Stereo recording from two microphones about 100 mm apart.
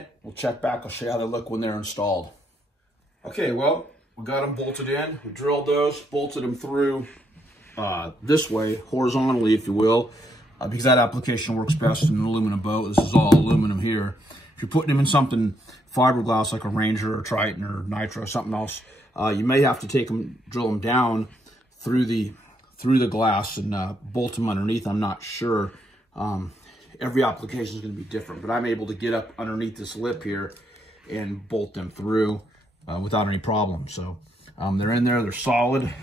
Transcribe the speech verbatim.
We'll check back. I'll show you how they look when they're installed. Okay, well, we got them bolted in. We drilled those, bolted them through uh, this way, horizontally, if you will, uh, because that application works best in an aluminum boat. This is all aluminum here. If you're putting them in something fiberglass like a Ranger or Triton or Nitro, something else, uh, you may have to take them, drill them down through the through the glass and uh, bolt them underneath. I'm not sure. Um, every application is going to be different, but I'm able to get up underneath this lip here and bolt them through uh, without any problem. So um, they're in there, they're solid.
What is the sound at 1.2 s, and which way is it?
Speech, 35° left (ahead or behind).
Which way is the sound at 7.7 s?
30° left (ahead or behind).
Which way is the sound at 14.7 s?
55° left (ahead or behind).